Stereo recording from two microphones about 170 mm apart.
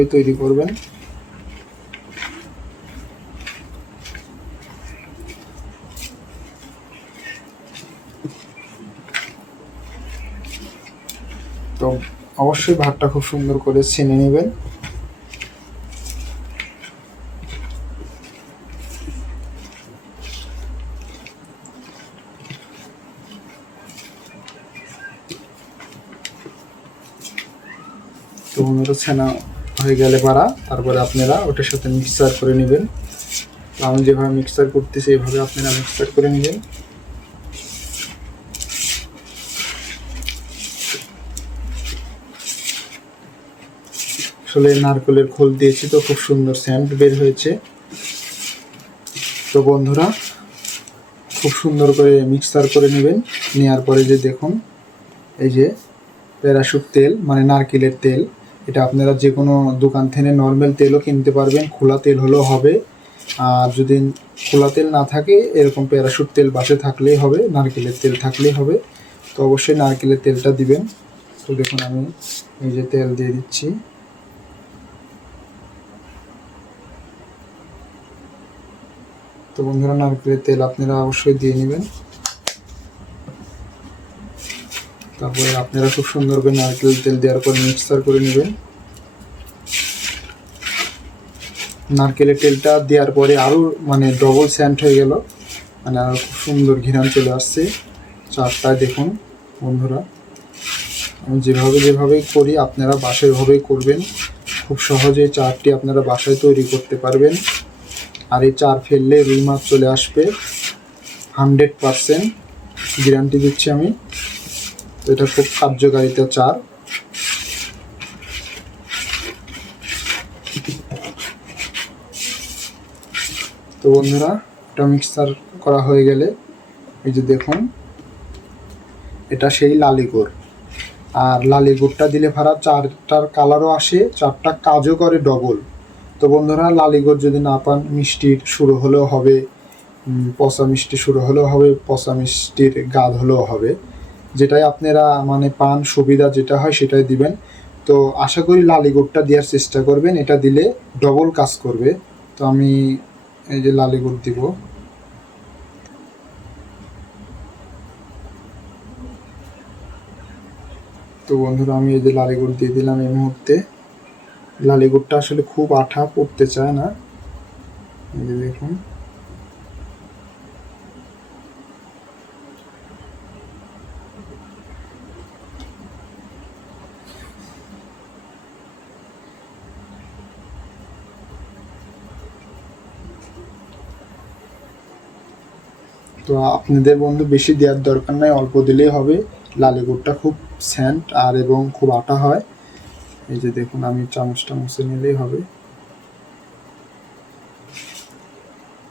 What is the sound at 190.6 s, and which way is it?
Speech, 15° left (ahead or behind).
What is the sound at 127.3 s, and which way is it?
Speech, 25° left (ahead or behind).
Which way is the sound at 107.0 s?
15° left (ahead or behind).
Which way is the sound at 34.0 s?
5° left (ahead or behind).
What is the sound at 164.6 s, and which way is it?
Speech, 10° left (ahead or behind).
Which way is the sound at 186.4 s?
15° left (ahead or behind).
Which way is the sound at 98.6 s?
10° left (ahead or behind).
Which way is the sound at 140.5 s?
15° left (ahead or behind).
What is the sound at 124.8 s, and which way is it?
Speech, 10° left (ahead or behind).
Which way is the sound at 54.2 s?
10° left (ahead or behind).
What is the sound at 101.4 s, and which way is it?
Speech, 15° left (ahead or behind).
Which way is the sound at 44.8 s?
10° left (ahead or behind).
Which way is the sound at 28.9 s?
10° left (ahead or behind).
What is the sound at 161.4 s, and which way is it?
Speech, 10° left (ahead or behind).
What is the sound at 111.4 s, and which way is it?
Speech, 10° left (ahead or behind).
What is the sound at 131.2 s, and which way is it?
Speech, 15° left (ahead or behind).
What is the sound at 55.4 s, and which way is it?
Speech, 10° left (ahead or behind).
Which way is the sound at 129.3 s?
15° left (ahead or behind).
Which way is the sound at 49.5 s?
15° left (ahead or behind).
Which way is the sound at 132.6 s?
15° left (ahead or behind).